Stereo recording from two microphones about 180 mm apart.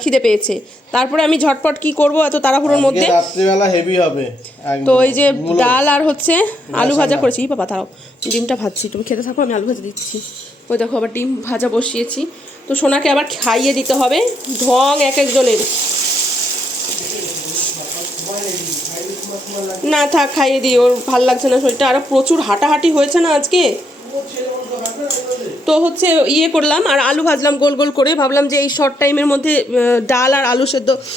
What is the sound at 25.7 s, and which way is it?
A woman's voice, 5° right (ahead or behind).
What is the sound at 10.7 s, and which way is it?
A woman's voice, 5° left (ahead or behind).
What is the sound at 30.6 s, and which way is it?
A woman's voice, 30° left (ahead or behind).